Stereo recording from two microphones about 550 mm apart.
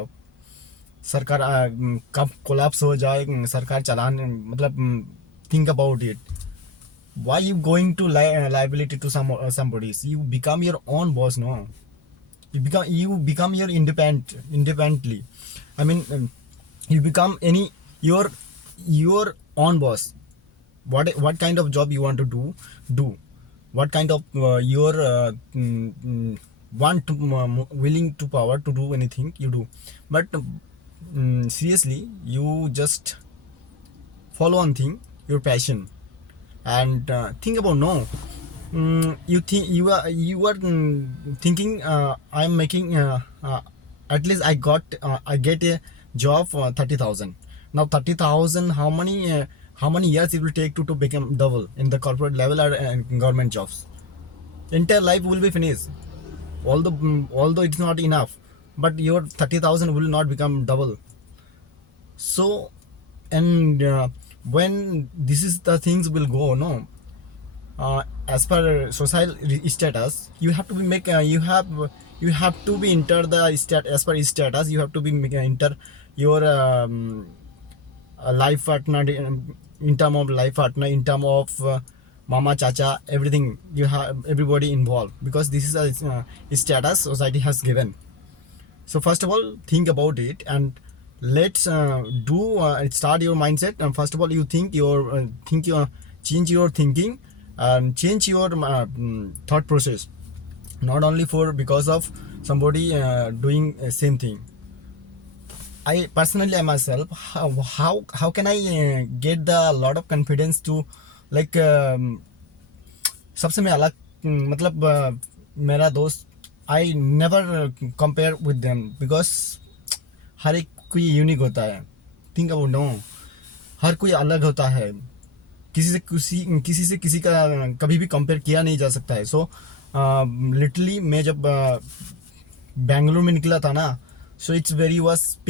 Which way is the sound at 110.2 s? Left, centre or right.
Right.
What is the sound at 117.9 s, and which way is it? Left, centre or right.
Speech, right.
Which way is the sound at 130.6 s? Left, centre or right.
Right.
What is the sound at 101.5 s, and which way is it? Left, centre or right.
Speech, right.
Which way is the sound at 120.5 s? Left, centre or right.
Right.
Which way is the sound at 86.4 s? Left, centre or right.
Right.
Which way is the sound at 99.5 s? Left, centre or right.
Right.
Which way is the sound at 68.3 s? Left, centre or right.
Right.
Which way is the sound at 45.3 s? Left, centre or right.
Right.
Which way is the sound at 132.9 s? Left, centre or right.
Right.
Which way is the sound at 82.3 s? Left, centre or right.
Right.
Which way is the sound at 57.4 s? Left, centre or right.
Right.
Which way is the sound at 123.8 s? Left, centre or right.
Right.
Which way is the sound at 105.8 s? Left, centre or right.
Right.